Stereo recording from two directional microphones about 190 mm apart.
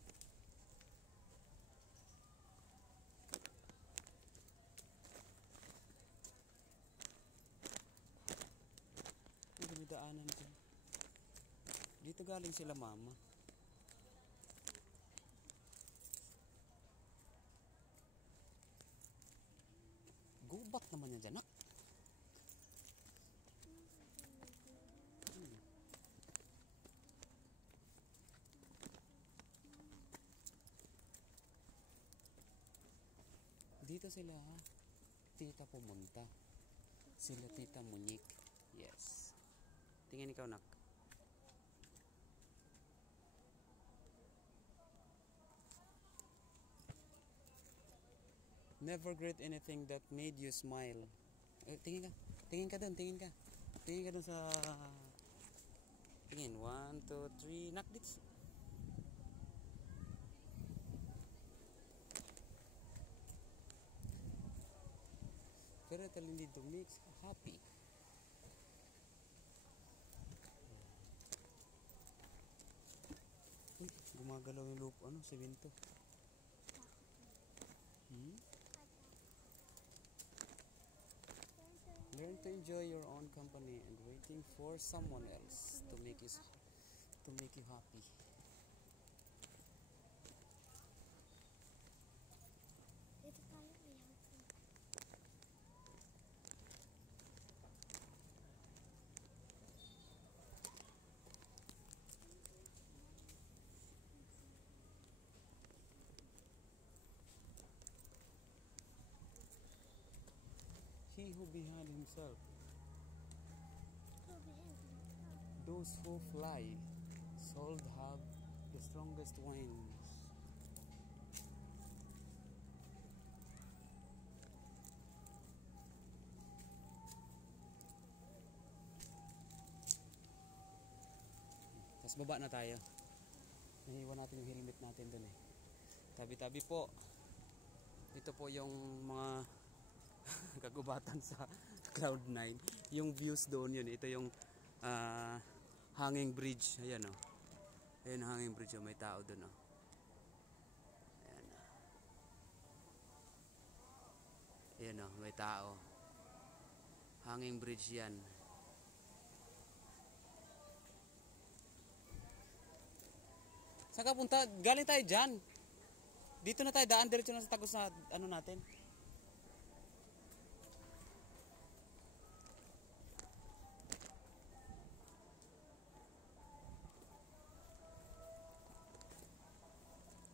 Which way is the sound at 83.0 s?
30° left (ahead or behind).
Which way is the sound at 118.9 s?
30° left (ahead or behind).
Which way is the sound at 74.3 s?
35° left (ahead or behind).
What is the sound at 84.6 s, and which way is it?
Speech, 50° left (ahead or behind).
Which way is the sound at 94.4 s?
60° right (ahead or behind).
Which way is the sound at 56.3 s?
30° left (ahead or behind).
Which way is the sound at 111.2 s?
50° left (ahead or behind).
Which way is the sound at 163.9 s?
55° left (ahead or behind).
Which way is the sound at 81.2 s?
60° right (ahead or behind).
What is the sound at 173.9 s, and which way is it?
Music, 55° right (ahead or behind).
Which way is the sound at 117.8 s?
50° left (ahead or behind).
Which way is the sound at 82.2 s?
55° left (ahead or behind).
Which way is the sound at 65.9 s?
55° left (ahead or behind).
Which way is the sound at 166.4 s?
45° left (ahead or behind).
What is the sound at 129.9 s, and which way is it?
Squish, 35° right (ahead or behind).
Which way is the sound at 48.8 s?
50° left (ahead or behind).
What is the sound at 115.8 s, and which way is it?
Speech, 45° left (ahead or behind).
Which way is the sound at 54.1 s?
35° left (ahead or behind).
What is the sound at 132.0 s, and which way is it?
Speech, 50° left (ahead or behind).